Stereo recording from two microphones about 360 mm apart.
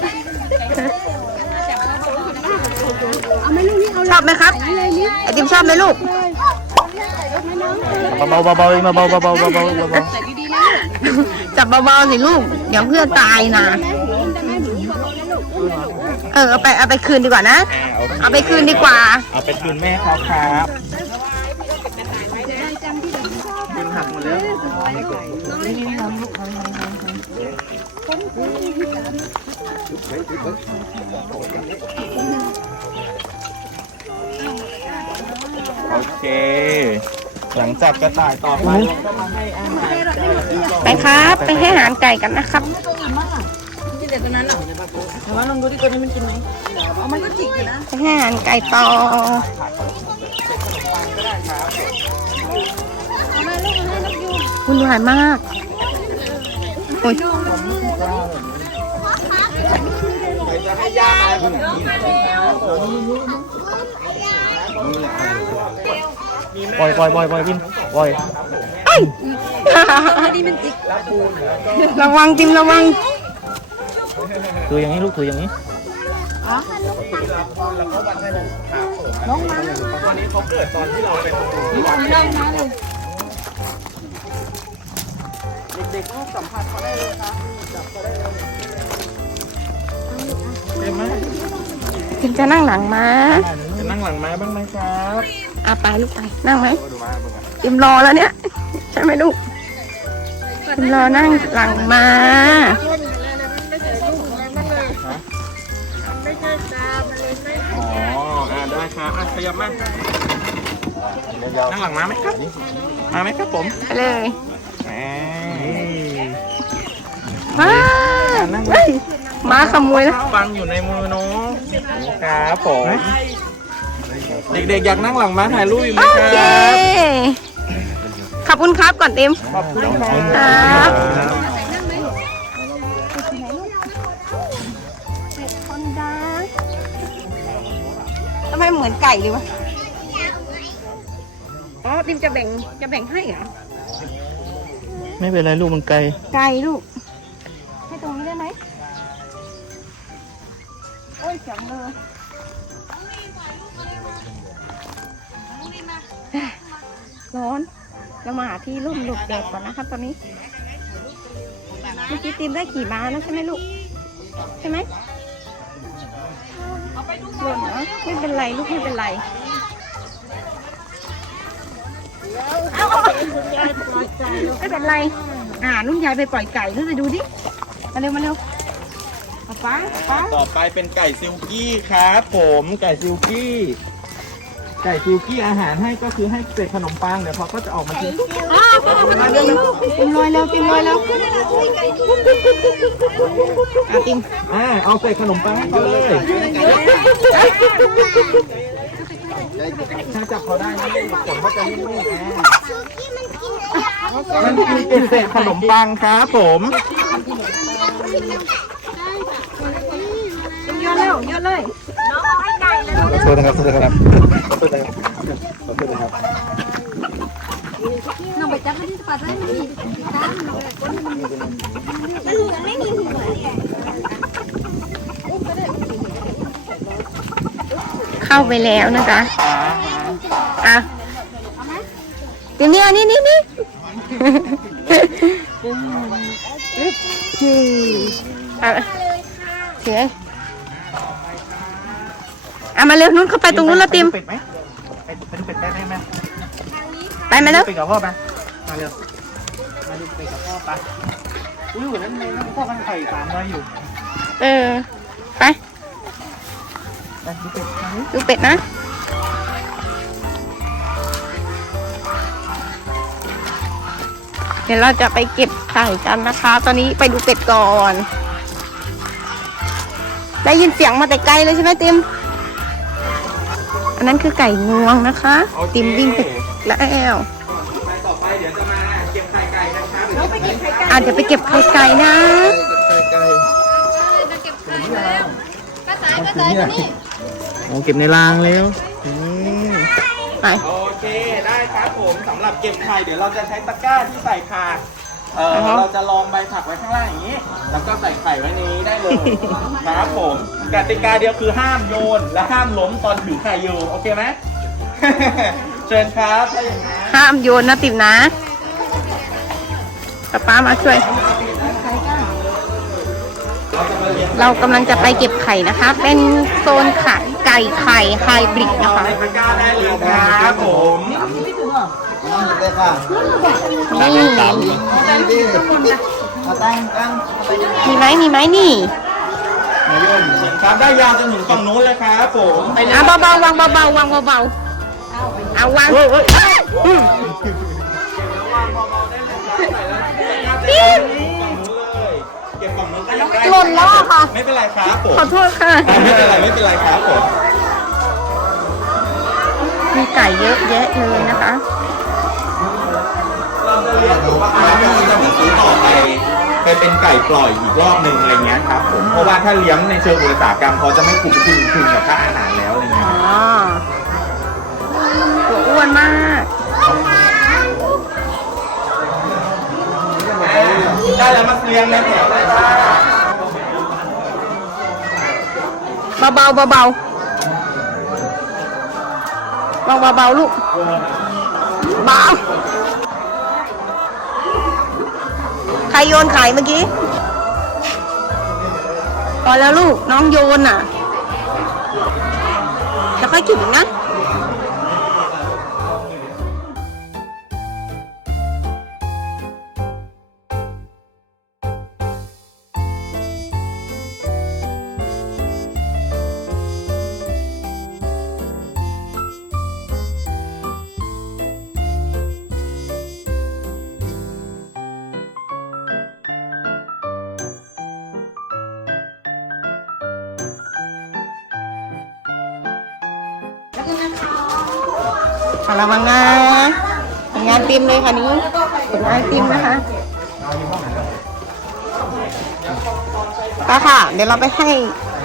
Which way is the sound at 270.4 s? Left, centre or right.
Centre.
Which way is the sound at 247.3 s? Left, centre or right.
Centre.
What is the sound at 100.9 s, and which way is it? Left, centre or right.
Speech, centre.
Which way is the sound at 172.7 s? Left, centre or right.
Centre.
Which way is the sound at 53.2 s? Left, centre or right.
Centre.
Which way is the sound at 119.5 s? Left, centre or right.
Centre.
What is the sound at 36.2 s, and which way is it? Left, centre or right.
Speech, right.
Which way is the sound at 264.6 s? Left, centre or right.
Centre.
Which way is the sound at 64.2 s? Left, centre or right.
Centre.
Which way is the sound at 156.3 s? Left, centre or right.
Centre.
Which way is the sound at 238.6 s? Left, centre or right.
Centre.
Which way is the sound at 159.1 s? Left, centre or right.
Centre.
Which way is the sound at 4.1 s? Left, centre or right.
Centre.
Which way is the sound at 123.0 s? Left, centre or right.
Right.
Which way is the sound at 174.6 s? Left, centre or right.
Centre.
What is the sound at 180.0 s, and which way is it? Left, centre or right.
Speech, centre.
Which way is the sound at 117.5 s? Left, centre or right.
Centre.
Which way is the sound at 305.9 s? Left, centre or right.
Centre.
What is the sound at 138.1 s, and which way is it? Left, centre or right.
Music, centre.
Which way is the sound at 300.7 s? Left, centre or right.
Centre.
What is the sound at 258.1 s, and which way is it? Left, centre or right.
Speech, centre.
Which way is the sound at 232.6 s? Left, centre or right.
Centre.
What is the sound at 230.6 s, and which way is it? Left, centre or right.
Speech, centre.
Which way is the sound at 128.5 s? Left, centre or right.
Centre.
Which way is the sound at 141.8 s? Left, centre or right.
Right.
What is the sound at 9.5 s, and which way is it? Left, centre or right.
Speech, centre.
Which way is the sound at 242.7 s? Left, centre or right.
Centre.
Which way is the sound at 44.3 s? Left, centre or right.
Left.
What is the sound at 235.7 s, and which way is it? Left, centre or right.
Children playing, centre.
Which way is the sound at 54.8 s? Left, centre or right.
Centre.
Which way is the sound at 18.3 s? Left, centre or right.
Centre.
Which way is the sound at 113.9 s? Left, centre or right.
Centre.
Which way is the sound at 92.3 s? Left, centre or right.
Centre.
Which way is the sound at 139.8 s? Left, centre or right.
Left.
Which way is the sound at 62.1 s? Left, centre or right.
Right.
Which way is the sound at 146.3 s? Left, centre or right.
Centre.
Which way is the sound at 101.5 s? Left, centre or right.
Centre.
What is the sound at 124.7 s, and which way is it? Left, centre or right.
Speech, centre.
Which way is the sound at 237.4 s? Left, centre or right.
Centre.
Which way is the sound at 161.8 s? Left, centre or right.
Left.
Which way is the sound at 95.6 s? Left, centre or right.
Centre.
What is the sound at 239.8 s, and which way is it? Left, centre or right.
Speech, centre.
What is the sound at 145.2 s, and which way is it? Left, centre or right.
Speech, centre.